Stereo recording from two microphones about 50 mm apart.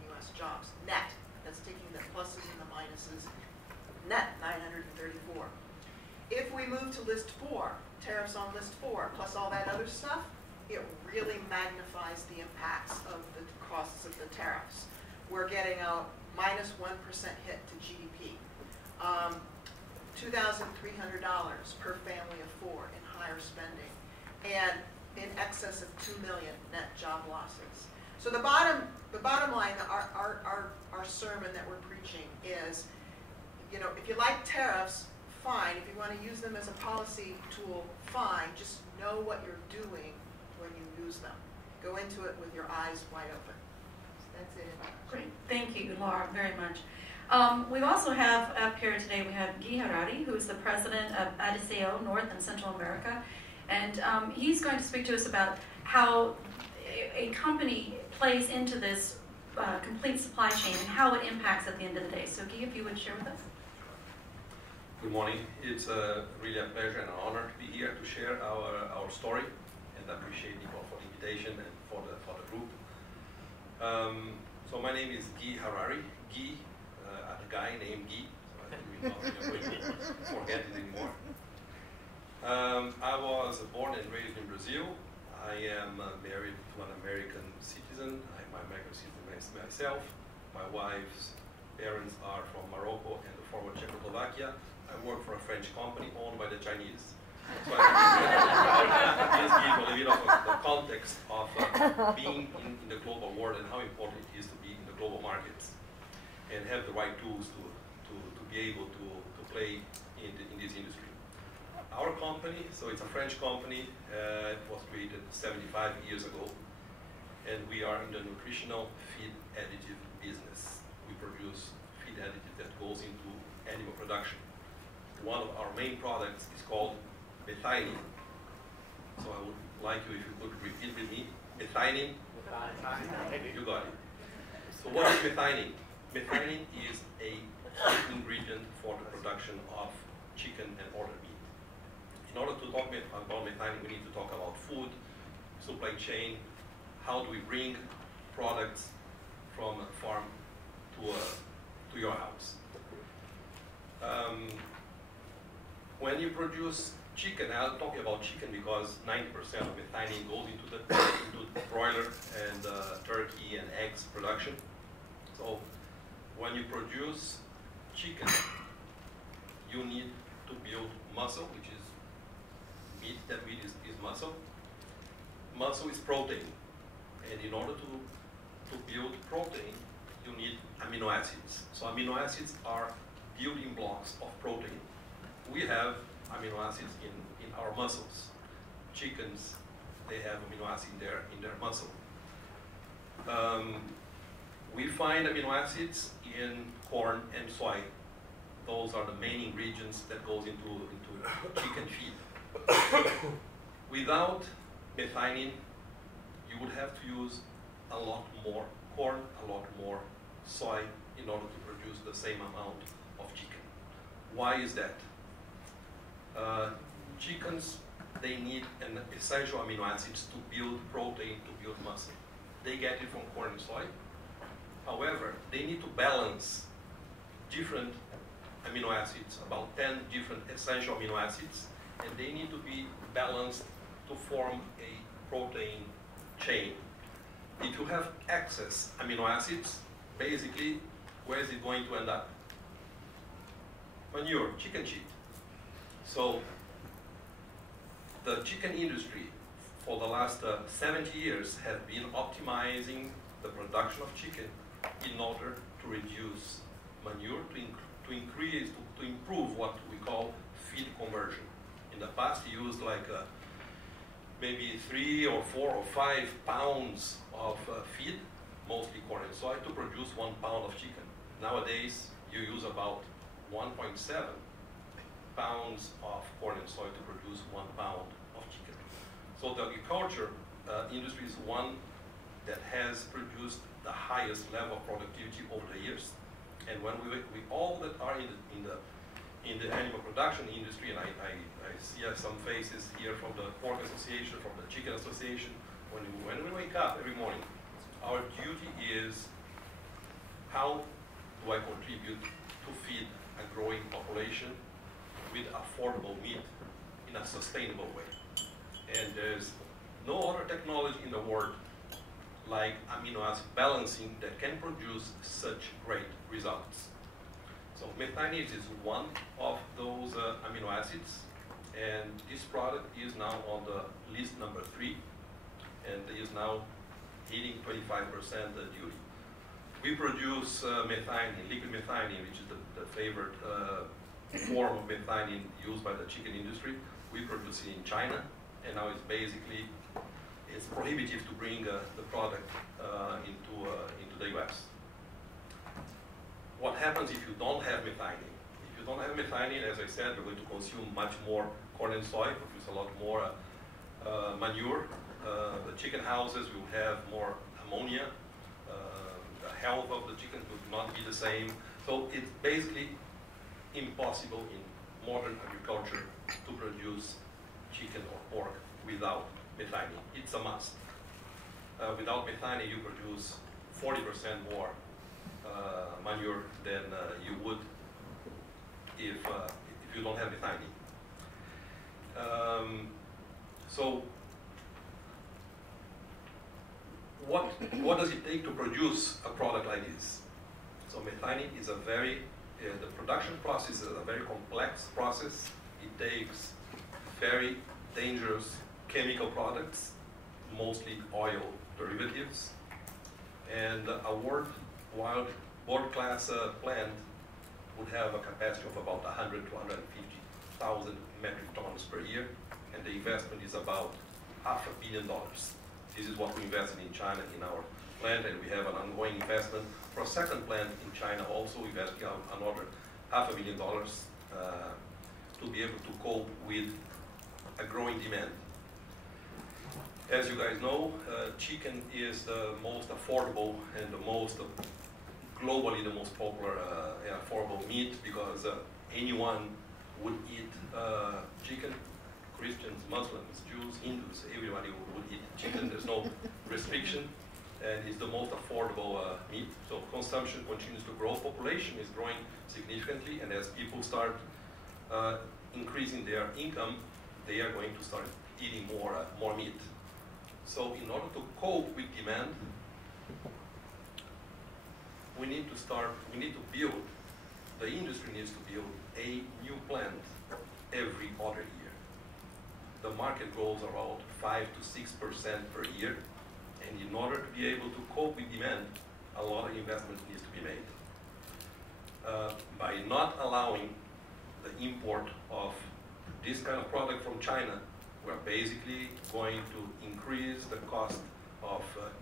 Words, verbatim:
U S jobs, net. That's taking the pluses and the minuses. Net, nine hundred thirty-four. If we move to list four, tariffs on list four, plus all that other stuff, it really magnifies the impacts of the costs of the tariffs. We're getting a minus one percent hit to G D P. Um, two thousand three hundred dollars per family of four in higher spending, and in excess of two million net job losses. So the bottom, the bottom line, our, our, our, our sermon that we're preaching is, you know, if you like tariffs, fine. If you want to use them as a policy tool, fine. Just know what you're doing when you use them. Go into it with your eyes wide open. That's it. Great. Thank you, Laura, very much. Um, we also have up here today, we have Guy Harari, who is the president of Adiseo, North and Central America. And um, he's going to speak to us about how a, a company plays into this uh, complete supply chain and how it impacts at the end of the day. So Guy, if you would share with us. Good morning. It's uh, really a pleasure and an honor to be here to share our, our story. And I appreciate Nicole for the invitation and for the, for the group. Um, so my name is Guy Harari. Guy, uh, a guy named Guy. So I think we're not going to forget it anymore. Um, I was born and raised in Brazil. I am uh, married to an American citizen. I'm an American citizen myself. My wife's parents are from Morocco and the former Czechoslovakia. I work for a French company owned by the Chinese. So I just give a little bit of the context of uh, being in, in the global world and how important it is to be in the global markets and have the right tools to, to, to be able to, to play in, the, in this industry. Our company, so it's a French company, uh, it was created seventy-five years ago, and we are in the nutritional feed additive business. We produce feed additive that goes into animal production. One of our main products is called methionine. So I would like you, if you could repeat with me, methionine. You got it. So what is methionine? Methionine is a key ingredient for the production of chicken and other meat. In order to talk about methionine, we need to talk about food, supply chain, how do we bring products from a farm to, a, to your house. Um, when you produce chicken, I'll talk about chicken because ninety percent of methionine goes into the into broiler and uh, turkey and eggs production. So when you produce chicken, you need to build muscle, which is meat. That meat is, is muscle. Muscle is protein. And in order to, to build protein, you need amino acids. So amino acids are building blocks of protein. We have amino acids in, in our muscles. Chickens, they have amino acids in their, in their muscle. Um, we find amino acids in corn and soy. Those are the main ingredients that goes into, into chicken feed. Without methionine, you would have to use a lot more corn, a lot more soy in order to produce the same amount of chicken. Why is that? Uh, chickens, they need an essential amino acids to build protein, to build muscle. They get it from corn and soy. However, they need to balance different amino acids, about ten different essential amino acids, and they need to be balanced to form a protein chain. If you have excess amino acids, basically, where is it going to end up? Manure, chicken shit. So the chicken industry for the last uh, seventy years have been optimizing the production of chicken in order to reduce manure, to, inc to increase, to, to improve what we call feed conversion. In the past, you used like uh, maybe three or four or five pounds of uh, feed, mostly corn and soy, to produce one pound of chicken. Nowadays, you use about one point seven pounds of corn and soy to produce one pound of chicken. So the agriculture uh, industry is one that has produced the highest level of productivity over the years. And when we, we all that are in the, in the, in the animal production industry, and I, I, I see some faces here from the Pork Association, from the Chicken Association, when we, when we wake up every morning, our duty is how do I contribute to feed a growing population with affordable meat in a sustainable way. And there's no other technology in the world like amino acid balancing that can produce such great results. So methionine is one of those uh, amino acids, and this product is now on the list number three, and is now hitting twenty-five percent duty. We produce uh, methionine, liquid methionine, which is the, the favorite uh, form of methionine used by the chicken industry. We produce it in China, and now it's basically it's prohibitive to bring uh, the product uh, into uh, into the U S. What happens if you don't have methionine? If you don't have methionine, as I said, you're going to consume much more corn and soy, produce a lot more uh, uh, manure. Uh, the chicken houses will have more ammonia. Uh, the health of the chicken would not be the same. So it's basically impossible in modern agriculture to produce chicken or pork without methionine. It's a must. Uh, without methionine, you produce forty percent more uh, manure than uh, you would if, uh, if you don't have methionine. Um, so, what, what does it take to produce a product like this? So methionine is a very, uh, the production process is a very complex process. It takes very dangerous chemical products, mostly oil derivatives, and a worldwide world-class uh, plant would have a capacity of about one hundred to one hundred fifty thousand metric tons per year, and the investment is about half a billion dollars. This is what we invested in China in our plant, and we have an ongoing investment for a second plant in China, also investing another half a million dollars uh, to be able to cope with a growing demand. As you guys know, uh, chicken is the most affordable and the most, uh, globally the most popular uh, affordable meat, because uh, anyone would eat uh, chicken. Christians, Muslims, Jews, Hindus, everybody would eat chicken. There's no restriction, and it's the most affordable uh, meat. So consumption continues to grow. Population is growing significantly, and as people start uh, increasing their income, they are going to start eating more, uh, more meat. So in order to cope with demand, we need to start, we need to build, the industry needs to build a new plant every other year. The market grows around five to six percent per year, and in order to be able to cope with demand, a lot of investment needs to be made. Uh, by not allowing the import of this kind of product from China, we're basically going to increase the cost of uh,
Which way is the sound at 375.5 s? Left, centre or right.
Right.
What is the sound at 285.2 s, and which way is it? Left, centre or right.
Speech, right.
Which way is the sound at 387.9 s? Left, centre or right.
Right.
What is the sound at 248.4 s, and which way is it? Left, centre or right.
Speech, right.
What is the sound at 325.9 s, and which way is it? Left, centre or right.
Speech, centre.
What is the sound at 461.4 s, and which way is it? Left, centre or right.
Speech, right.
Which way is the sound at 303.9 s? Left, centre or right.
Right.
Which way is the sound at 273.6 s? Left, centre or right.
Centre.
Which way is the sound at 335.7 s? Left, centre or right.
Right.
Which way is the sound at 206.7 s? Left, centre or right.
Right.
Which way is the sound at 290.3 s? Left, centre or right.
Right.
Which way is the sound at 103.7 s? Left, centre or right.
Centre.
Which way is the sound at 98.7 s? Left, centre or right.
Left.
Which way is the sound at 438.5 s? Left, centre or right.
Right.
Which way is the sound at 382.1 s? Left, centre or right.
Right.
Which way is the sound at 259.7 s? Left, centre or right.
Centre.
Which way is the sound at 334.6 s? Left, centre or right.
Centre.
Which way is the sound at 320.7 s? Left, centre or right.
Right.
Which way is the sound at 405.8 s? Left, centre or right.
Right.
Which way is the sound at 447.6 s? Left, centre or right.
Right.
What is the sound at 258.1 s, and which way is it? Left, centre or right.
Speech, right.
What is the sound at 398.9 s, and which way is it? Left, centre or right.
Speech, right.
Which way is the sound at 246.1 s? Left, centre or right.
Right.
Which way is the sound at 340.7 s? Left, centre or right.
Right.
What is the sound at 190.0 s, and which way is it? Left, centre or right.
Speech, right.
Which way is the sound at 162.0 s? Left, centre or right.
Right.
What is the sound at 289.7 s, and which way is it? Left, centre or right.
A man's voice, centre.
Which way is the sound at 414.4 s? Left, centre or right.
Right.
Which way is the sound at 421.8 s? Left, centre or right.
Right.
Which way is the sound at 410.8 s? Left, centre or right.
Right.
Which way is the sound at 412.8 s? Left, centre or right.
Right.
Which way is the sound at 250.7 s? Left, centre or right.
Right.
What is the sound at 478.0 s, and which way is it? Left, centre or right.
Speech, right.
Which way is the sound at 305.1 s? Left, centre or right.
Right.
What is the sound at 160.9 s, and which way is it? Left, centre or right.
Speech, right.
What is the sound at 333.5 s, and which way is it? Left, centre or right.
Speech, right.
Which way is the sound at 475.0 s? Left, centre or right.
Centre.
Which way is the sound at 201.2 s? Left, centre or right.
Right.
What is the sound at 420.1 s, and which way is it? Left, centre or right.
Speech, centre.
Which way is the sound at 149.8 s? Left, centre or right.
Centre.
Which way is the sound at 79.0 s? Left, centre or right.
Right.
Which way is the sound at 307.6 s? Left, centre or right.
Centre.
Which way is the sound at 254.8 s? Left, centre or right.
Right.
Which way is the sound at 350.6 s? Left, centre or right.
Right.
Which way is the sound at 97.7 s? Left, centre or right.
Right.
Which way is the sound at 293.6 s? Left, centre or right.
Right.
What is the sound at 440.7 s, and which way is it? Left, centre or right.
Speech, right.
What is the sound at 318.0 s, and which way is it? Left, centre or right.
A man's voice, right.